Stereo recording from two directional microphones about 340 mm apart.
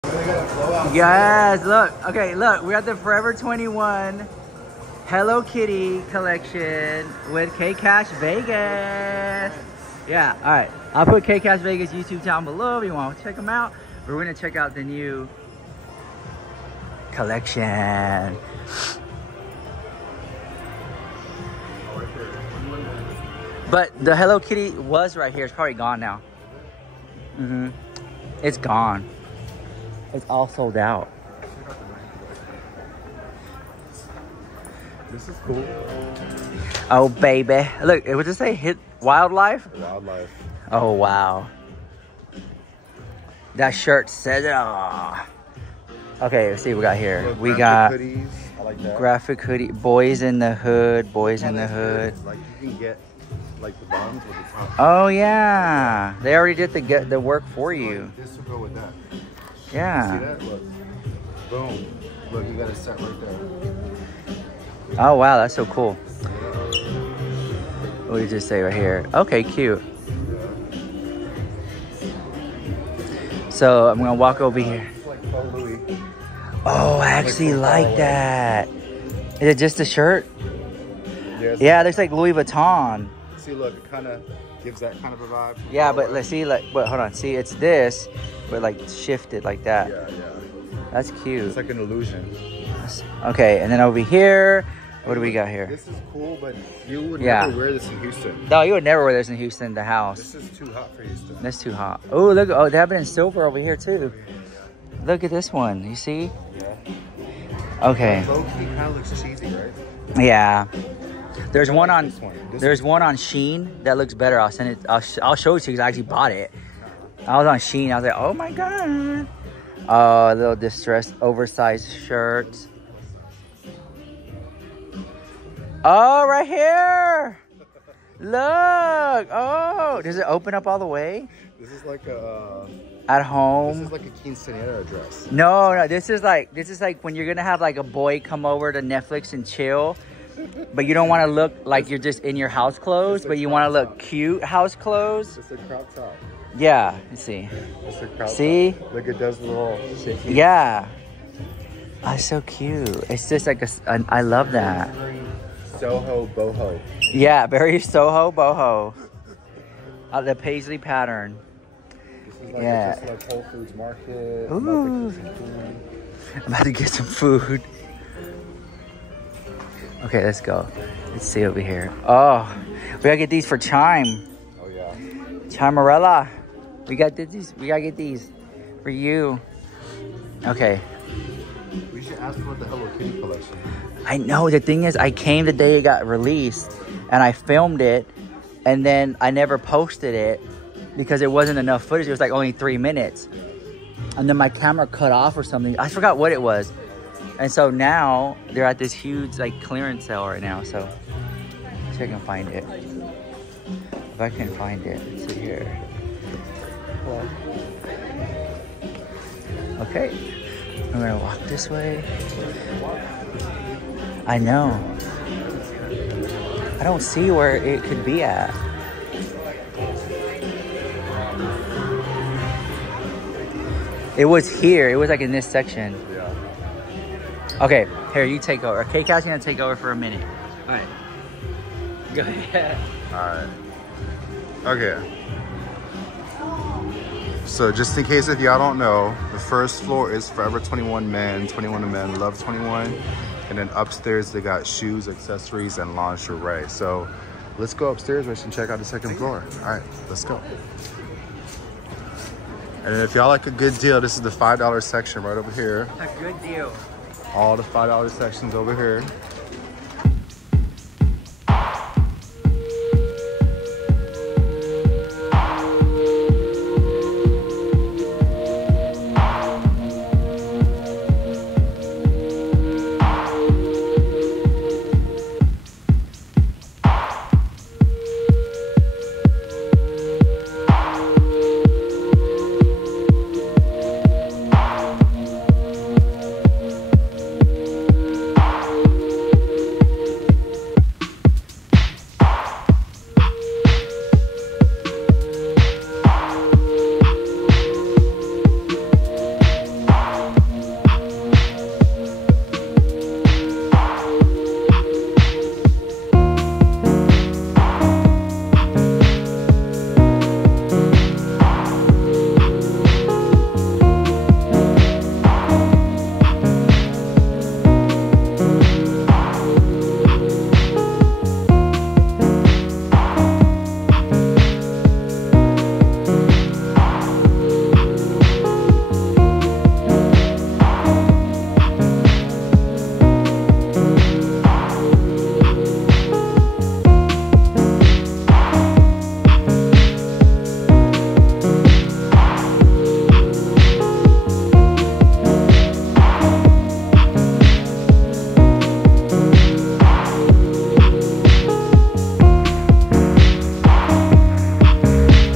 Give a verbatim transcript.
Yes, look. Okay, look. We got the Forever twenty-one Hello Kitty collection with K-Cash Vegas. Yeah, all right. I'll put K-Cash Vegas YouTube down below if you want to check them out. We're going to check out the new collection. But the Hello Kitty was right here. It's probably gone now. Mm-hmm. It's gone. It's all sold out. This is cool. Oh, baby. Look, it would just say hit wildlife? Wildlife. Oh, wow. That shirt says it all. Okay, let's see what we got here. Well, we got hoodies. I like that. Graphic hoodie. Boys in the Hood. Boys in the Hood. Like you can get like the bottoms with the top. Oh, yeah. They already did the get the work for you. This will go with that. Yeah. See that? Look. Boom. Look, you got it set right there. Oh, wow. That's so cool. What did you just say right here? Okay, cute. So I'm going to walk over here. Oh, I actually like that. Is it just a shirt? Yeah, yeah, it looks like Louis Vuitton. See, look, it kind of gives that kind of a vibe. Yeah, but let's see, like, but hold on. See, it's this, but like shifted like that. Yeah, yeah. That's cute. It's like an illusion. Okay, and then over here, what do we got here? This is cool, but you would yeah. never wear this in Houston. No, you would never wear this in Houston, the house. This is too hot for Houston. That's too hot. Oh, look. Oh, they have it in silver over here, too. Look at this one. You see? Yeah. Okay. Low key kind of looks cheesy, right? Yeah. There's one on. One. There's one on Shein that looks better. I'll send it. I'll, sh I'll show it to you because I actually bought it. I was on Shein. I was like, oh my god. Oh, uh, a little distressed, oversized shirt. Oh, right here. Look. Oh, does it open up all the way? This is like a. Uh... At home. This is like a quinceañera dress. No, no, this is like this is like when you're gonna have like a boy come over to Netflix and chill, but you don't want to look like you're just in your house clothes, but you want to look cute house clothes. It's a crop top. Yeah, you see. It's a crop see? Top. Look, it does the little. Yeah. Oh, so cute. It's just like a. An, I love that. Soho boho. Yeah, very Soho boho. Uh, the paisley pattern. Like yeah. Just like Whole Foods Market. Ooh. I'm about to get some food. Okay, let's go. Let's see over here. Oh, we gotta get these for Chime. Oh yeah. Chimerella. We got these. We gotta get these. For you. Okay. We should ask for the Hello Kitty collection. I know. The thing is, I came the day it got released, and I filmed it, and then I never posted it because it wasn't enough footage. It was like only three minutes. And then my camera cut off or something. I forgot what it was. And so now they're at this huge like clearance sale right now. So see if I can find it. If I can find it, let's see here. Okay, I'm gonna walk this way. I know. I don't see where it could be at. It was here. It was like in this section. Yeah. Okay, here, you take over. K-Cat's gonna take over for a minute. All right. Go ahead. All right. Okay. So just in case if y'all don't know, the first floor is Forever twenty-one Men. twenty-one Men love twenty-one. And then upstairs, they got shoes, accessories, and lingerie. So let's go upstairs, Rich, and check out the second floor. All right, let's go. And if y'all like a good deal, this is the five dollar section right over here. A good deal. All the five dollar sections over here.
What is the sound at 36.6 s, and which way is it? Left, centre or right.
Speech, centre.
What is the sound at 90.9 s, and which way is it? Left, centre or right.
Speech, centre.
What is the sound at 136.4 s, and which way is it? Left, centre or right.
Speech, left.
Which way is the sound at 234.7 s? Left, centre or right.
Centre.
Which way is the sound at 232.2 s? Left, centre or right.
Right.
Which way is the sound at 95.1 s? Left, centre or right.
Centre.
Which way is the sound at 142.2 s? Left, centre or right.
Centre.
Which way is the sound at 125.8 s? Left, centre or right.
Centre.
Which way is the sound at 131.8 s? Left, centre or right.
Left.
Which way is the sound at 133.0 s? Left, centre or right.
Centre.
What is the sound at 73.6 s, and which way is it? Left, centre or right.
Speech, centre.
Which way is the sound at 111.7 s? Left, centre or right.
Left.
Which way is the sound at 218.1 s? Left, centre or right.
Centre.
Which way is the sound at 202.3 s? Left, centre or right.
Centre.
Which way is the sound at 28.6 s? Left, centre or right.
Centre.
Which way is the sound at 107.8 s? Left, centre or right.
Centre.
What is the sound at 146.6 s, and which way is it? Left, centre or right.
Speech, centre.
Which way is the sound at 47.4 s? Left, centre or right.
Centre.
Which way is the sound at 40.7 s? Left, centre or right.
Centre.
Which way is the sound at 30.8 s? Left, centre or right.
Centre.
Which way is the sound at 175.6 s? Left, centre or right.
Centre.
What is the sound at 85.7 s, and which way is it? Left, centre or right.
Speech, centre.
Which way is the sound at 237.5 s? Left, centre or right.
Centre.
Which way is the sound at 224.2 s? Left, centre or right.
Centre.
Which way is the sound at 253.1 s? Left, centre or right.
Centre.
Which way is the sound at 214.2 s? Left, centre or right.
Centre.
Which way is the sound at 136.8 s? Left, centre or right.
Centre.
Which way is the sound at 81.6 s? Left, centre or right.
Centre.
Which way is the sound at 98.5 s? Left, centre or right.
Centre.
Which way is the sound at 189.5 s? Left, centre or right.
Centre.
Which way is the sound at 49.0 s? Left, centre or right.
Centre.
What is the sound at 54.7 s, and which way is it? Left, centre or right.
Speech, centre.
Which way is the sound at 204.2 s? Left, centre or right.
Centre.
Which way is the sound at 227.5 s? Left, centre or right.
Centre.